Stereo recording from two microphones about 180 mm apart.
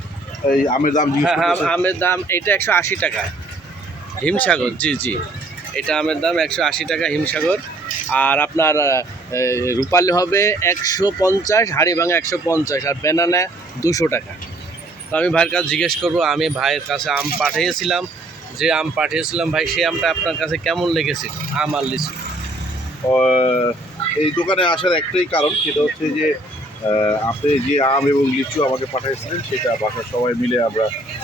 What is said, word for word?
এই আমের দাম হ্যাঁ হ্যাঁ আমের দাম এটা একশো আশি টাকা হিমসাগর, জি জি এটা আমের দাম একশো আশি টাকা হিমসাগর। আর আপনার রূপালি হবে একশো পঞ্চাশ, হাড়ি ভাঙা একশো পঞ্চাশ, আর ব্যানানা দুশো টাকা। তো আমি ভাইয়ের কাছে জিজ্ঞেস করবো, আমি ভাইয়ের কাছে আম পাঠিয়েছিলাম, যে আম পাঠিয়েছিলাম ভাই সেই আমটা আপনার কাছে কেমন লেগেছে আম আর লিচু? এই দোকানে আসার একটাই কারণ, সেটা হচ্ছে যে আপনি যে আম এবং লিচু আমাকে পাঠিয়েছিলেন সেটা বাসার সবাই মিলে আমরা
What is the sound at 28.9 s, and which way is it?
Speech, 35° left (ahead or behind).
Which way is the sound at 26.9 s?
15° left (ahead or behind).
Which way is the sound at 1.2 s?
Centre (ahead or behind).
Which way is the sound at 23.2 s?
35° left (ahead or behind).